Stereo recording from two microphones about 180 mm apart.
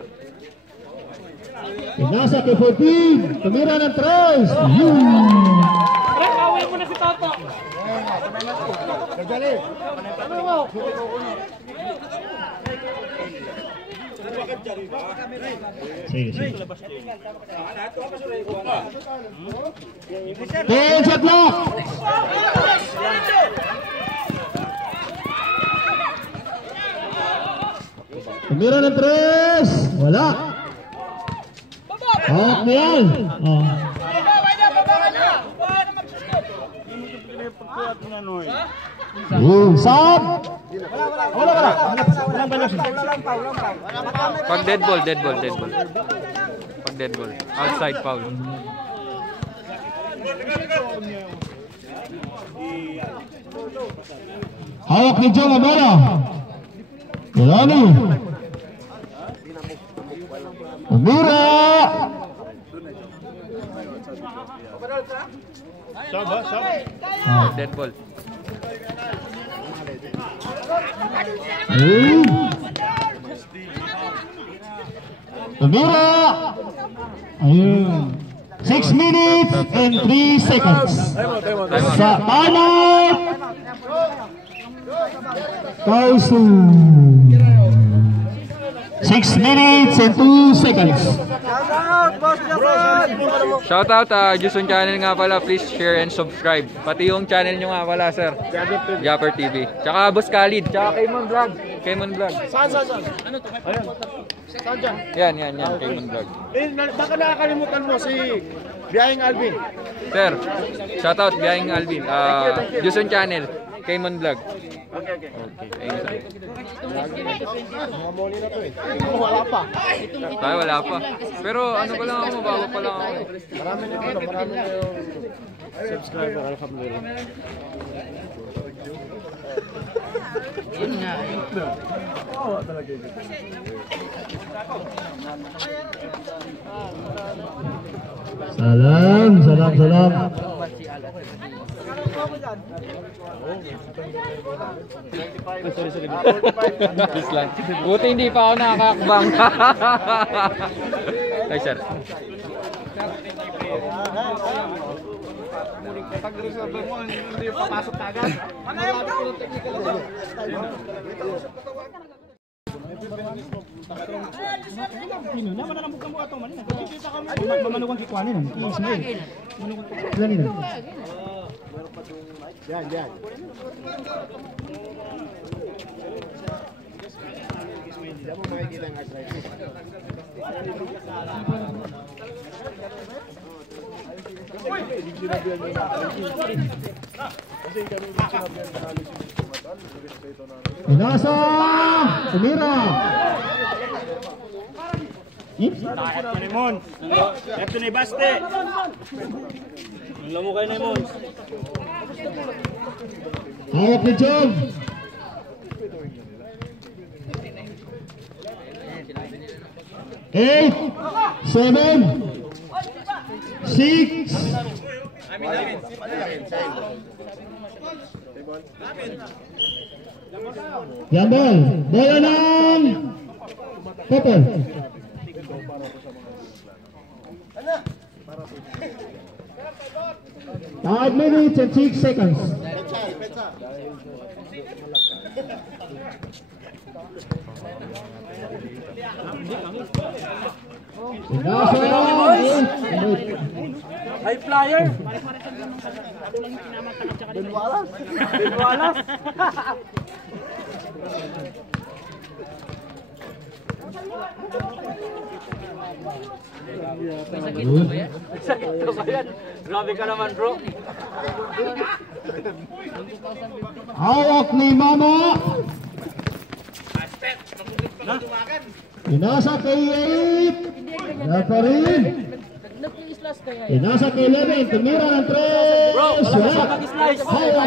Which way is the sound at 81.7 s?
5° left (ahead or behind).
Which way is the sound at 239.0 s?
55° right (ahead or behind).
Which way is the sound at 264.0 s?
15° left (ahead or behind).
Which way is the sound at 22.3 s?
25° left (ahead or behind).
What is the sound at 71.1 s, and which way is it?
Speech, 60° right (ahead or behind).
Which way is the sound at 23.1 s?
50° left (ahead or behind).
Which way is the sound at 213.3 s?
45° left (ahead or behind).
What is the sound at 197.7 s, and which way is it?
Speech, 50° right (ahead or behind).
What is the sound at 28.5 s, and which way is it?
A man's voice, 25° left (ahead or behind).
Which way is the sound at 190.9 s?
20° left (ahead or behind).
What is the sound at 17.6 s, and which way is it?
Speech, 55° right (ahead or behind).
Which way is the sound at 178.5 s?
50° right (ahead or behind).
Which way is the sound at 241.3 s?
25° left (ahead or behind).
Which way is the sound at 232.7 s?
40° right (ahead or behind).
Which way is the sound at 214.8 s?
70° right (ahead or behind).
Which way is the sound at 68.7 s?
55° left (ahead or behind).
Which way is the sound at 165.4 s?
25° left (ahead or behind).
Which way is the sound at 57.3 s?
35° left (ahead or behind).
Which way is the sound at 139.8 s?
10° right (ahead or behind).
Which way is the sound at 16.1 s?
45° left (ahead or behind).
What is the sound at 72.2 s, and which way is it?
Run, 50° right (ahead or behind).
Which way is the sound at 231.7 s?
5° left (ahead or behind).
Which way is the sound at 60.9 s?
20° left (ahead or behind).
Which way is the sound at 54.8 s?
40° left (ahead or behind).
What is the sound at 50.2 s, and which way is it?
Speech, 55° right (ahead or behind).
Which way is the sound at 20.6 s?
30° left (ahead or behind).